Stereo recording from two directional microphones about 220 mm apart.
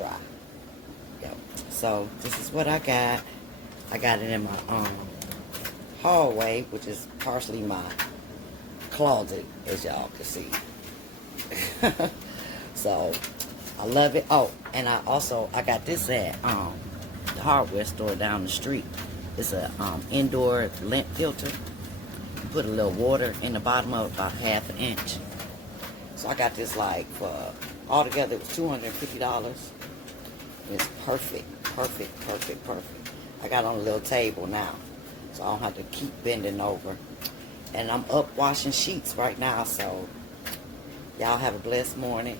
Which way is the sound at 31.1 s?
30° right (ahead or behind).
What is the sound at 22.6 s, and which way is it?
Speech, 20° right (ahead or behind).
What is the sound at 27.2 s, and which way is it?
Speech, 20° right (ahead or behind).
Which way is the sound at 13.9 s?
20° right (ahead or behind).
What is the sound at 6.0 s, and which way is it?
Speech, 30° right (ahead or behind).